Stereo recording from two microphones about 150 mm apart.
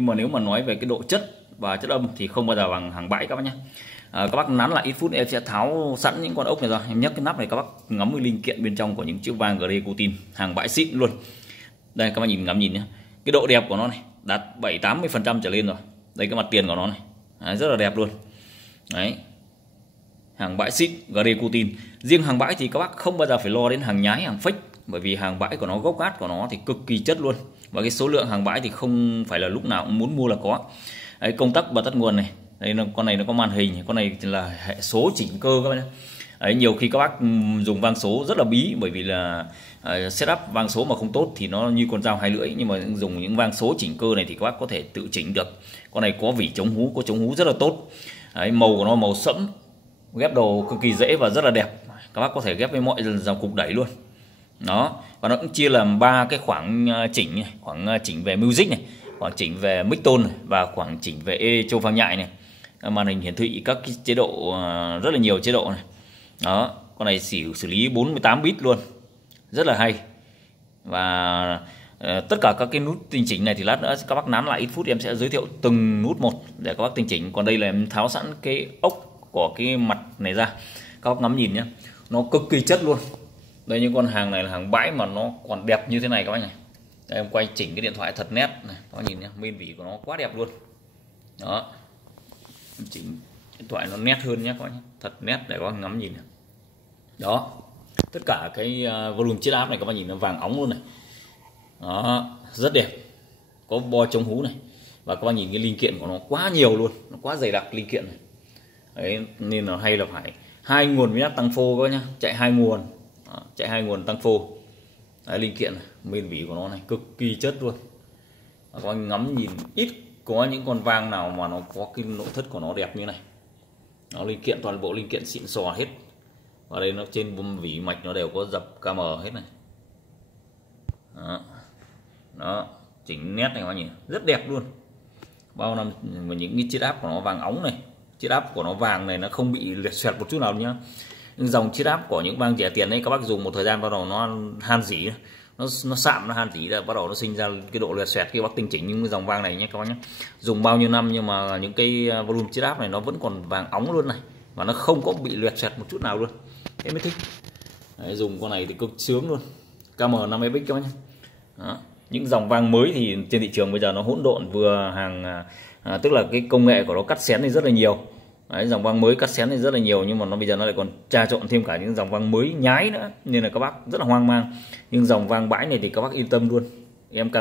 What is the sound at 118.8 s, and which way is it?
Speech, 20° left (ahead or behind).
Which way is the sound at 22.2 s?
Centre (ahead or behind).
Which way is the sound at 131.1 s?
10° left (ahead or behind).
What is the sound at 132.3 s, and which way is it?
Speech, 15° left (ahead or behind).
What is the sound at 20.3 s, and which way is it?
A man's voice, centre (ahead or behind).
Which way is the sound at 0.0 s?
15° left (ahead or behind).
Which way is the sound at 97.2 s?
15° left (ahead or behind).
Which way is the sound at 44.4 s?
10° left (ahead or behind).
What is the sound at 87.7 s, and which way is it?
Speech, 10° left (ahead or behind).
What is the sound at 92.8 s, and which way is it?
Speech, 15° left (ahead or behind).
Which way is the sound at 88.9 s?
25° left (ahead or behind).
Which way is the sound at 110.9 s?
20° left (ahead or behind).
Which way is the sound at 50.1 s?
15° left (ahead or behind).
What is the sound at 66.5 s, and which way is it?
Speech, 5° left (ahead or behind).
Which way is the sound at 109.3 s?
25° left (ahead or behind).